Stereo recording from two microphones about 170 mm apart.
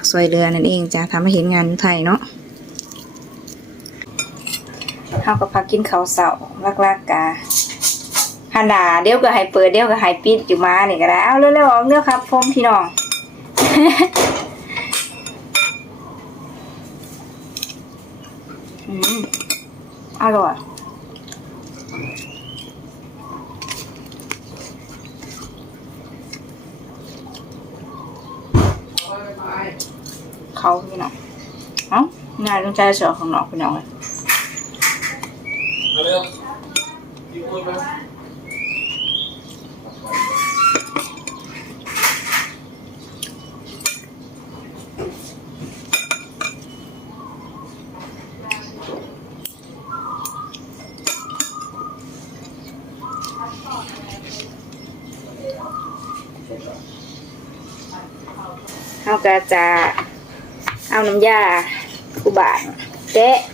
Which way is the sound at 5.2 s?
10° left (ahead or behind).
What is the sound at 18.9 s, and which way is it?
Cutlery, 15° left (ahead or behind).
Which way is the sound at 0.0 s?
25° right (ahead or behind).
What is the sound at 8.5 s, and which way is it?
A woman's voice, 5° left (ahead or behind).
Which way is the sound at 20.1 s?
5° left (ahead or behind).